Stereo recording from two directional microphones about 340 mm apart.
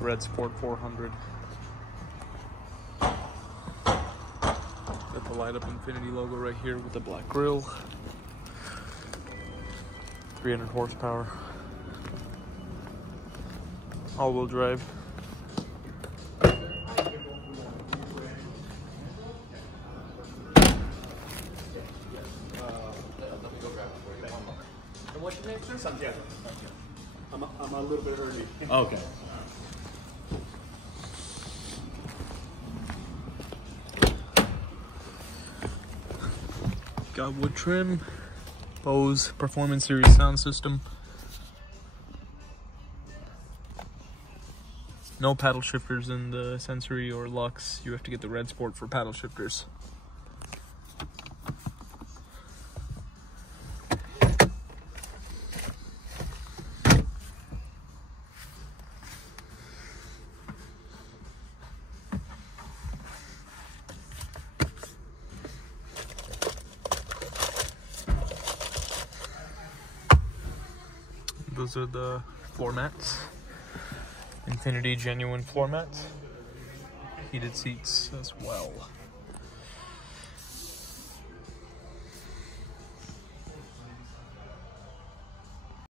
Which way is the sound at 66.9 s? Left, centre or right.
Centre.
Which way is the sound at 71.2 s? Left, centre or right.
Centre.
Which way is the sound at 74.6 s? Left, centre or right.
Centre.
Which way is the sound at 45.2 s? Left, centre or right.
Centre.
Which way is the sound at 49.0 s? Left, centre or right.
Centre.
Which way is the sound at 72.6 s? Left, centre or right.
Centre.